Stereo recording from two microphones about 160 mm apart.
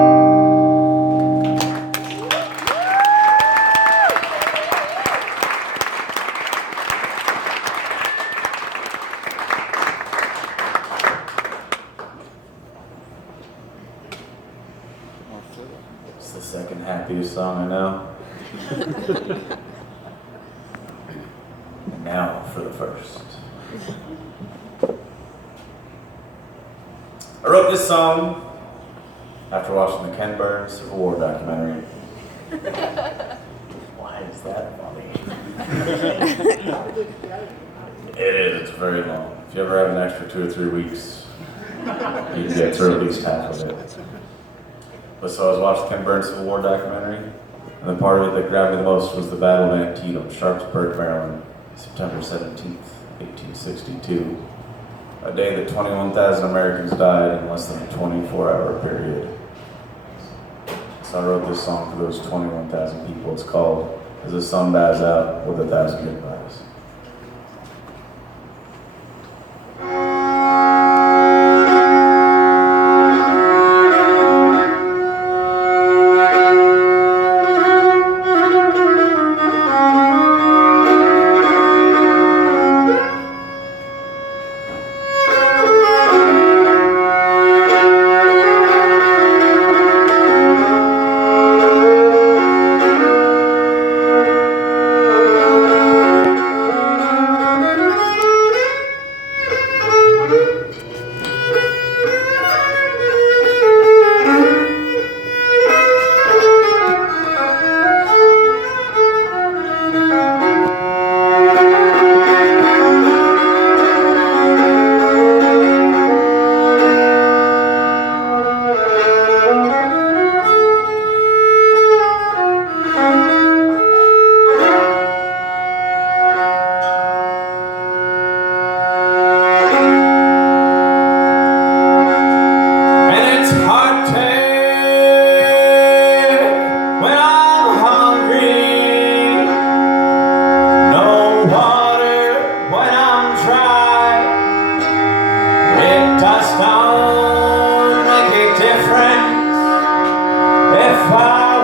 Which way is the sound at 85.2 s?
40° left (ahead or behind).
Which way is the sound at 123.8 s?
35° left (ahead or behind).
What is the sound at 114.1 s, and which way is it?
Music, 35° left (ahead or behind).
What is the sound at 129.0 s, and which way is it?
Music, 35° left (ahead or behind).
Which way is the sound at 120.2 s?
35° left (ahead or behind).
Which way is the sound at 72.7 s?
35° left (ahead or behind).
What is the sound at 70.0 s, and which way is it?
Music, 40° left (ahead or behind).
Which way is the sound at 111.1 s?
35° left (ahead or behind).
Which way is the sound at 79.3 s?
40° left (ahead or behind).